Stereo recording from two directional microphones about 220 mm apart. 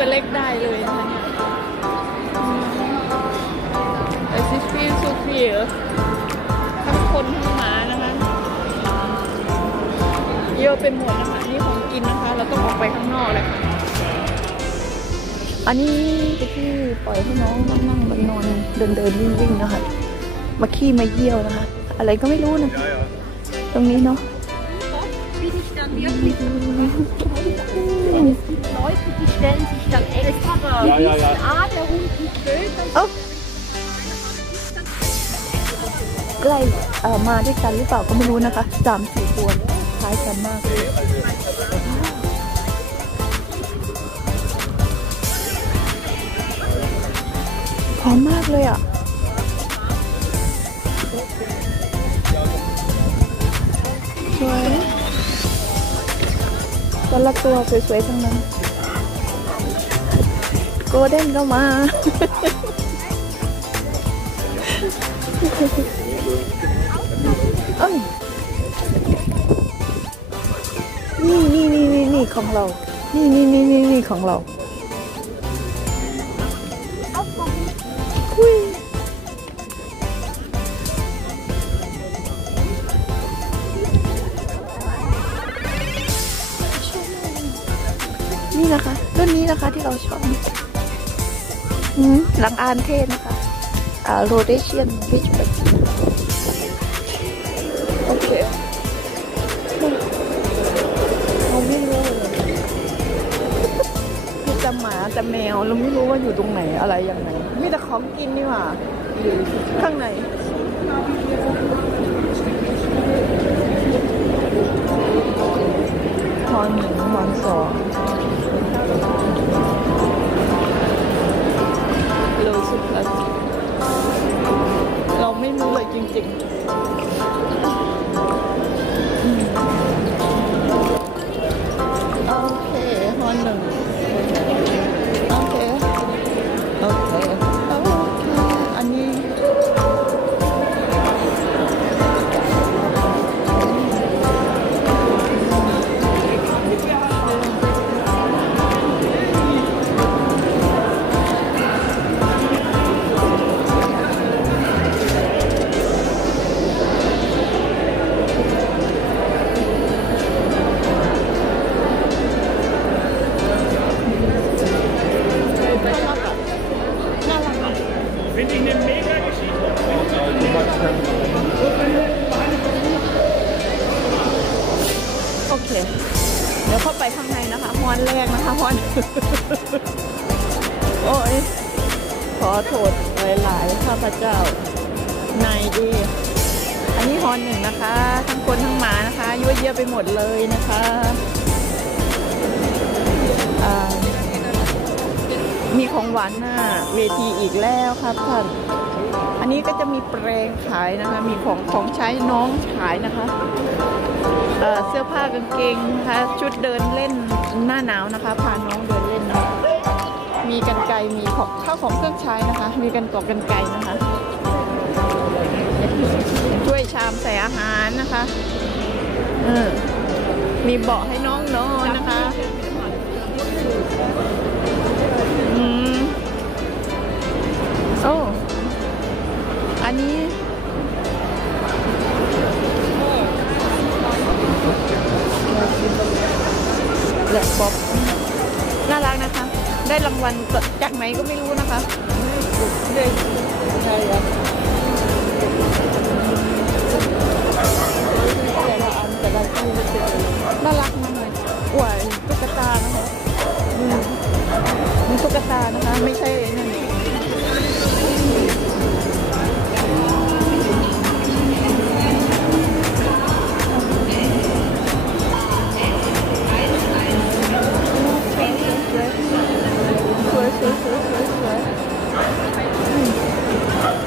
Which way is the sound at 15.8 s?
Centre (ahead or behind).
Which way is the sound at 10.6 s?
15° left (ahead or behind).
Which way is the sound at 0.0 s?
20° left (ahead or behind).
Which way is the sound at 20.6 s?
5° right (ahead or behind).